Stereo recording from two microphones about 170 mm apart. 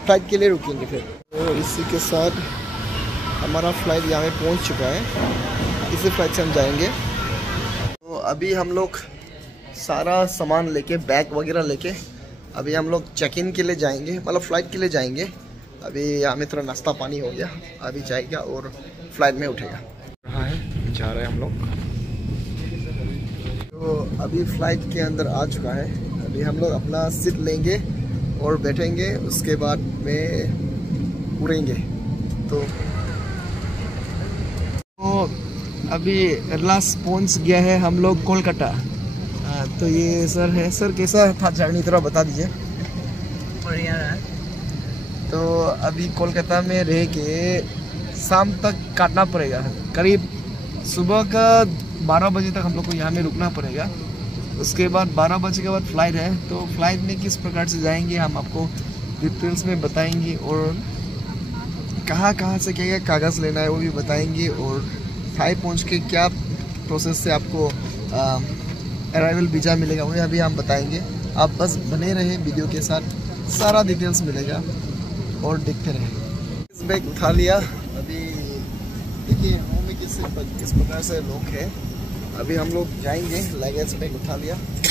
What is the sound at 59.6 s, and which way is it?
Speech, 5° left (ahead or behind).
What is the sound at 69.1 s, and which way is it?
Speech, 5° left (ahead or behind).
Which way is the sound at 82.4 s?
10° left (ahead or behind).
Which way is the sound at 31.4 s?
10° left (ahead or behind).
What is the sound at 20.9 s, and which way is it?
Speech, 15° left (ahead or behind).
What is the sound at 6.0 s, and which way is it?
A man's voice, centre (ahead or behind).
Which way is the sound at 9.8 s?
Centre (ahead or behind).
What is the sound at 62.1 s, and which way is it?
Speech, 5° left (ahead or behind).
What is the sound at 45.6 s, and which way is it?
Speech, 5° right (ahead or behind).